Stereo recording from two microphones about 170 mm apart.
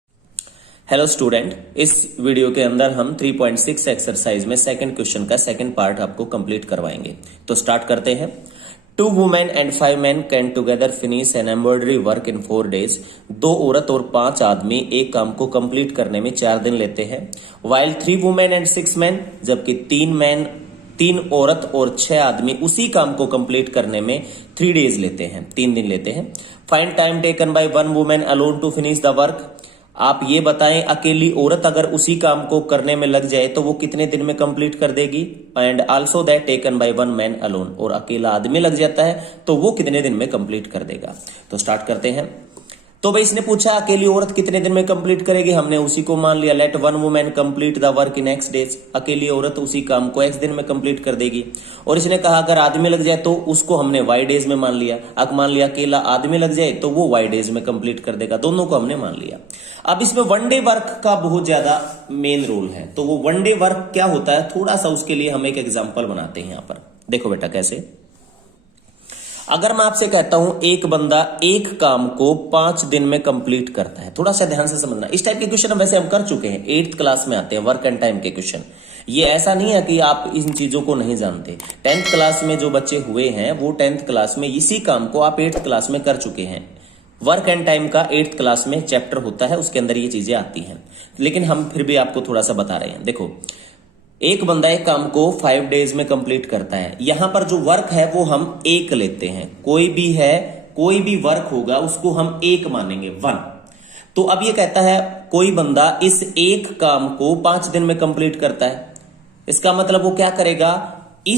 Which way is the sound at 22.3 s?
35° right (ahead or behind).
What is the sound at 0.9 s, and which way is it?
A man's voice, 35° right (ahead or behind).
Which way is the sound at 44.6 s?
35° right (ahead or behind).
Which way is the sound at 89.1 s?
35° right (ahead or behind).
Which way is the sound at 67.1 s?
40° right (ahead or behind).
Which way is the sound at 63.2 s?
45° right (ahead or behind).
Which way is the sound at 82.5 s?
35° right (ahead or behind).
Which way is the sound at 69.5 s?
35° right (ahead or behind).